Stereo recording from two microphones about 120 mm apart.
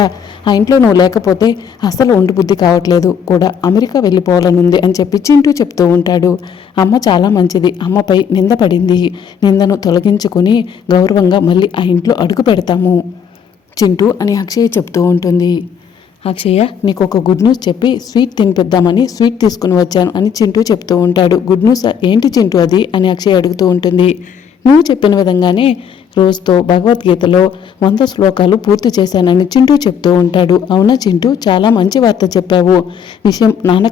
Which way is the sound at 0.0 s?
35° left (ahead or behind).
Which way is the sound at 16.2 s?
50° left (ahead or behind).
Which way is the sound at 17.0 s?
35° left (ahead or behind).